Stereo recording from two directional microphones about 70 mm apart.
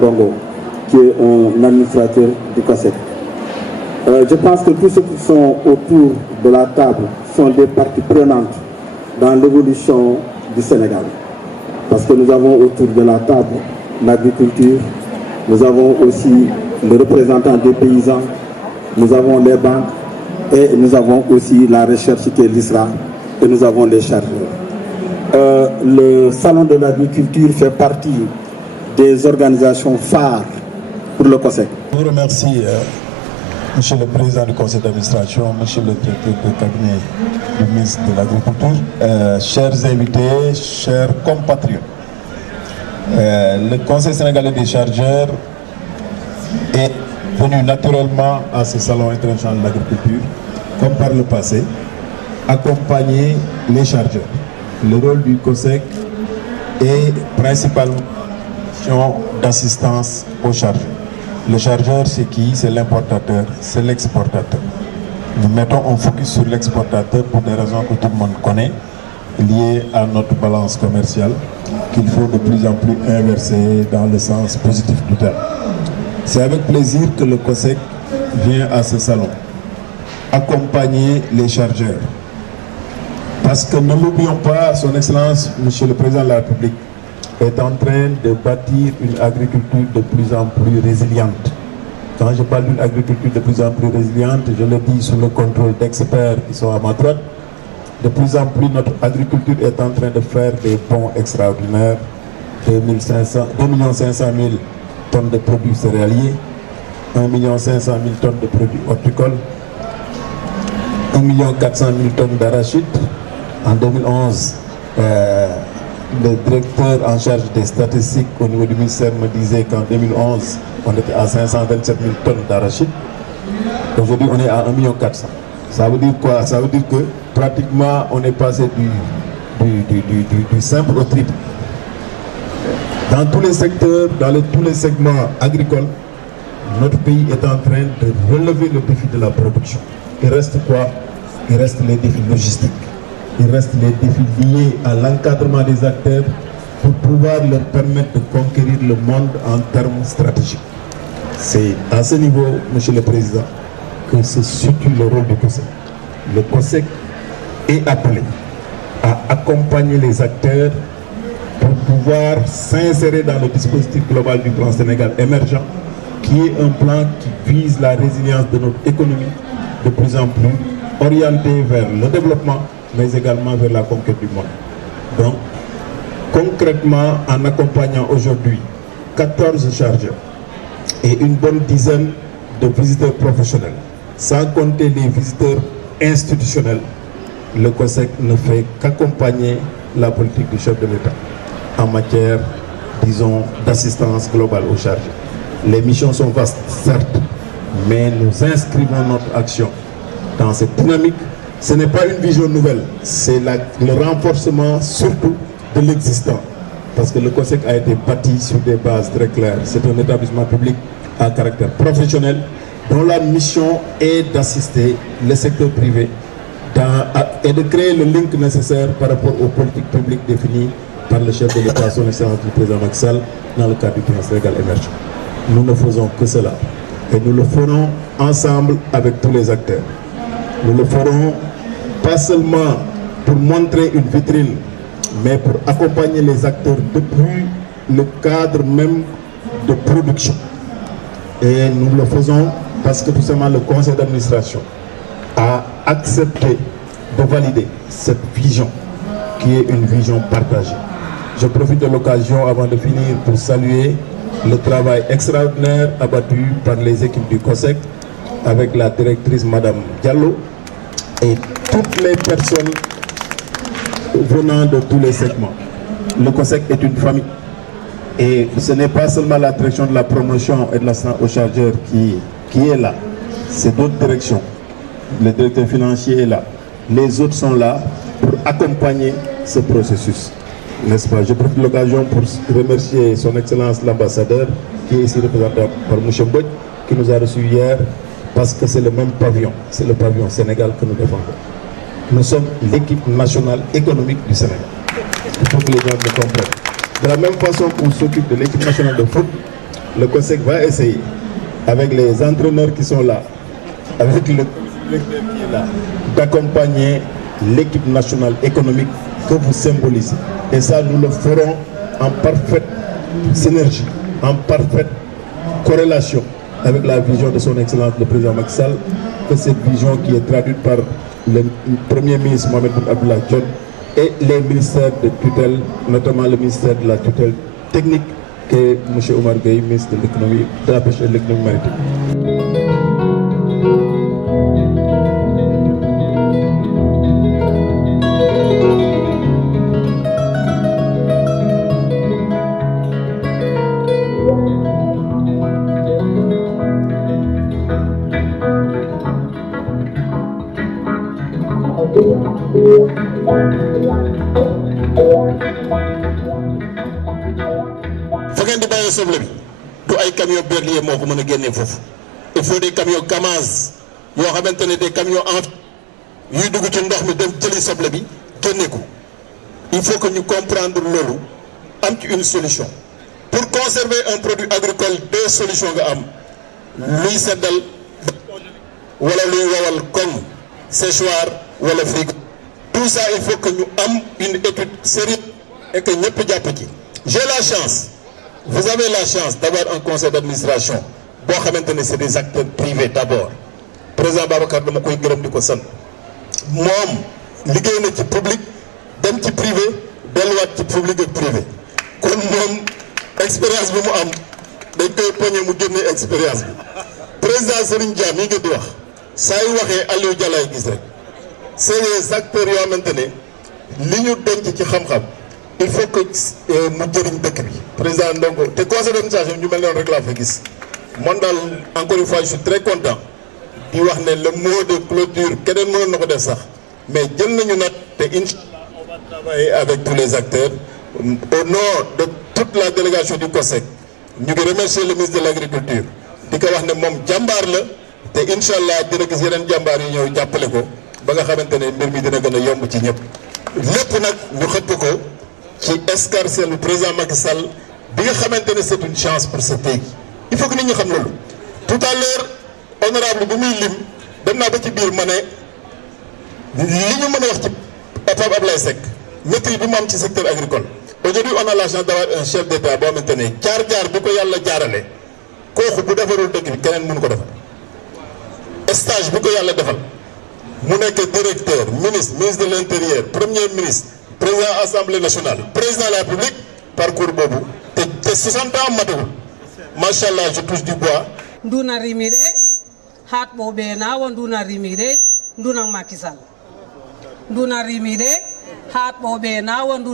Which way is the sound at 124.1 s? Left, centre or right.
Centre.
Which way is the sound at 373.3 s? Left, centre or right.
Centre.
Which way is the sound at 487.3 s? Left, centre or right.
Centre.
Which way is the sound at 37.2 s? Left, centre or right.
Centre.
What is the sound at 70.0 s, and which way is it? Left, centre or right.
A man's voice, right.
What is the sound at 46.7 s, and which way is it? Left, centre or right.
A man's voice, centre.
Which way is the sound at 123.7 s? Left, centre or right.
Centre.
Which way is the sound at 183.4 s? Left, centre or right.
Centre.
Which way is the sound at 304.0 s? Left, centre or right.
Centre.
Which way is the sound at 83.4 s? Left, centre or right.
Centre.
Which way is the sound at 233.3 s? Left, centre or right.
Centre.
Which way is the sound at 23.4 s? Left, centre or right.
Right.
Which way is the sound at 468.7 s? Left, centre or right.
Centre.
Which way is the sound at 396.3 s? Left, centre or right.
Centre.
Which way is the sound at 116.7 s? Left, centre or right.
Centre.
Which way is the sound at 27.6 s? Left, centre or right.
Right.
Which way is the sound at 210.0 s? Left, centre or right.
Right.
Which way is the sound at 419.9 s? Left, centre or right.
Centre.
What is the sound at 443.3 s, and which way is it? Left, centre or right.
Speech, centre.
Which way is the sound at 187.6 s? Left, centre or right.
Right.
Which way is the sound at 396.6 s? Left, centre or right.
Centre.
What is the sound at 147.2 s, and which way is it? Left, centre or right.
A man's voice, right.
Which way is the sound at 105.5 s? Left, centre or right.
Centre.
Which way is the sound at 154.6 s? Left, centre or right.
Centre.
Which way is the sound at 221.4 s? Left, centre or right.
Centre.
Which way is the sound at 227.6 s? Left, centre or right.
Right.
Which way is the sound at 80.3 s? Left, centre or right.
Centre.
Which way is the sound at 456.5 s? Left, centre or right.
Centre.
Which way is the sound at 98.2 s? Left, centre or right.
Centre.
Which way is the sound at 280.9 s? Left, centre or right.
Centre.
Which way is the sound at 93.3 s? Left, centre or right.
Centre.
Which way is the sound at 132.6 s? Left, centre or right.
Right.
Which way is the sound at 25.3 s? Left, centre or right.
Right.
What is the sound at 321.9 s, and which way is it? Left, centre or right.
A man's voice, right.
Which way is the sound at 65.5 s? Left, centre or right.
Right.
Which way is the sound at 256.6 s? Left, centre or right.
Right.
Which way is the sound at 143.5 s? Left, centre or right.
Centre.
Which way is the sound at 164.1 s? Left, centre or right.
Right.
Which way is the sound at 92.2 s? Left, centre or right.
Right.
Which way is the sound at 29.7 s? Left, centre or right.
Right.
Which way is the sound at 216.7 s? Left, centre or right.
Centre.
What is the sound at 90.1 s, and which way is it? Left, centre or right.
A man's voice, centre.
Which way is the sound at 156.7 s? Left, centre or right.
Right.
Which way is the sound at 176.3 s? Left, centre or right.
Centre.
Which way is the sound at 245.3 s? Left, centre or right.
Centre.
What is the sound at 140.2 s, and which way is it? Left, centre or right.
A man's voice, right.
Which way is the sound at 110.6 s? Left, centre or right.
Centre.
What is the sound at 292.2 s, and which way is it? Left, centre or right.
A man's voice, centre.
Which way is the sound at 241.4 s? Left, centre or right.
Centre.